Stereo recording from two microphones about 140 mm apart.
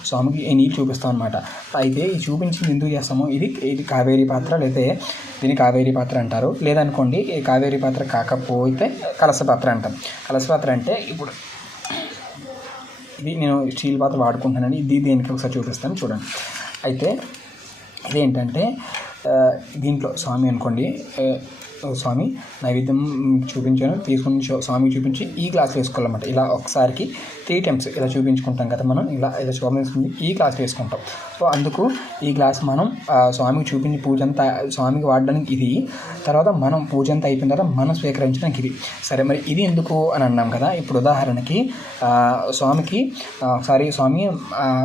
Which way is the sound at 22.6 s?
15° left (ahead or behind).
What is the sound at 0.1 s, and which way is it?
A man's voice, 15° left (ahead or behind).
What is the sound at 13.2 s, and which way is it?
A man's voice, 15° left (ahead or behind).